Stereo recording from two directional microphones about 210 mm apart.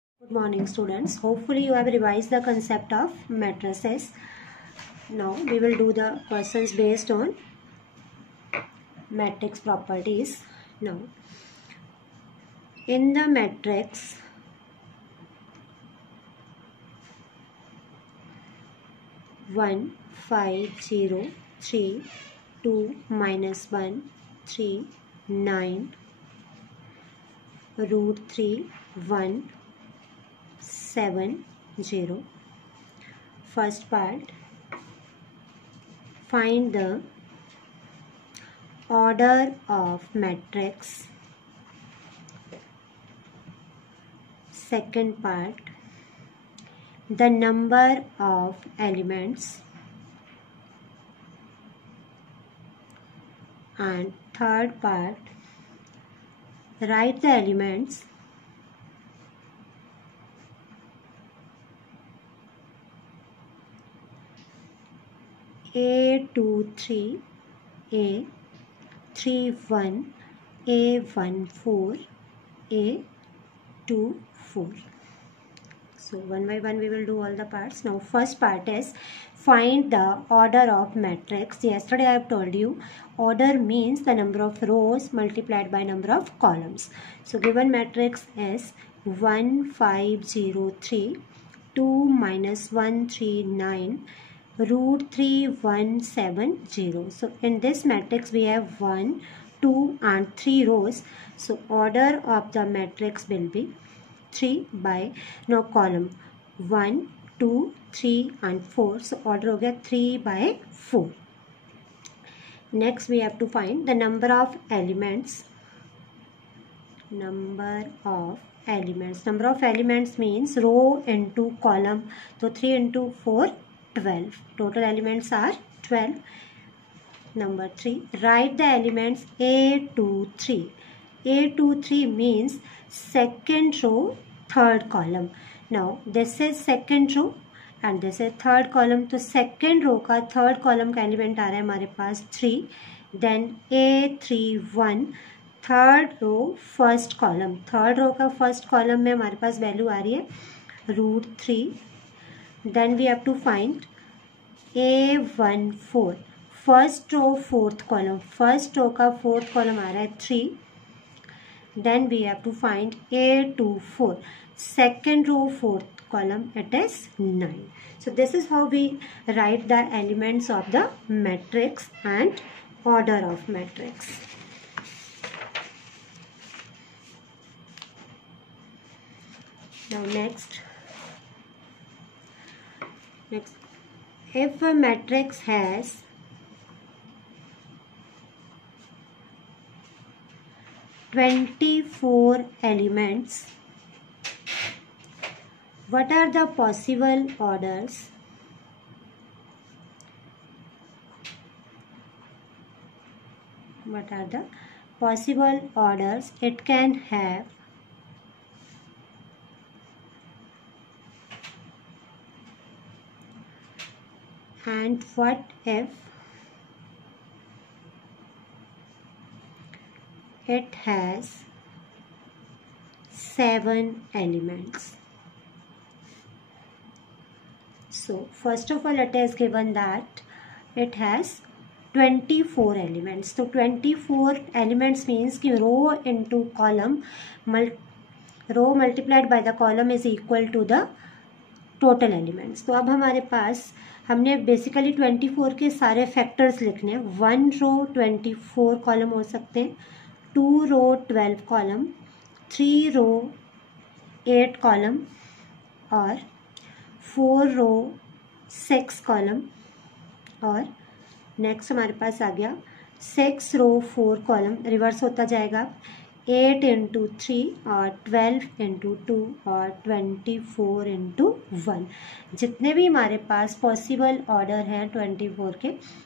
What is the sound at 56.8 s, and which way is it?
Speech, 60° left (ahead or behind).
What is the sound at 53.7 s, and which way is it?
Speech, 55° left (ahead or behind).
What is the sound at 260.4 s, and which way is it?
A woman's voice, 60° left (ahead or behind).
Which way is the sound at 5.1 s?
55° left (ahead or behind).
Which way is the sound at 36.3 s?
55° left (ahead or behind).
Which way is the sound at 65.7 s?
60° left (ahead or behind).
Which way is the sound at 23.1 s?
55° left (ahead or behind).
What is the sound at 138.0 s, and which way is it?
A woman's voice, 65° left (ahead or behind).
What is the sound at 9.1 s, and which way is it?
A woman's voice, 60° left (ahead or behind).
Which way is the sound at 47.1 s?
60° left (ahead or behind).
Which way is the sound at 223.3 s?
55° left (ahead or behind).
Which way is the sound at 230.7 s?
60° left (ahead or behind).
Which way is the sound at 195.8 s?
55° left (ahead or behind).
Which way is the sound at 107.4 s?
60° left (ahead or behind).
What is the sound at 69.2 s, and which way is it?
A woman's voice, 60° left (ahead or behind).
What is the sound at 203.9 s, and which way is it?
A woman's voice, 55° left (ahead or behind).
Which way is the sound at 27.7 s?
55° left (ahead or behind).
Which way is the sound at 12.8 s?
55° left (ahead or behind).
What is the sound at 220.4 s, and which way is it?
A woman's voice, 55° left (ahead or behind).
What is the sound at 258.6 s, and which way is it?
A woman's voice, 60° left (ahead or behind).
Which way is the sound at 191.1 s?
55° left (ahead or behind).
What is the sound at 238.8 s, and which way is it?
A woman's voice, 60° left (ahead or behind).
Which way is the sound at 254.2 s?
60° left (ahead or behind).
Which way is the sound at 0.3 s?
60° left (ahead or behind).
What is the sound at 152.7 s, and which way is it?
A woman's voice, 60° left (ahead or behind).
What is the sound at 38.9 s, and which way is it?
A woman's voice, 55° left (ahead or behind).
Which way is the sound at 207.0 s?
55° left (ahead or behind).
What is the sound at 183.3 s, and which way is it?
Speech, 50° left (ahead or behind).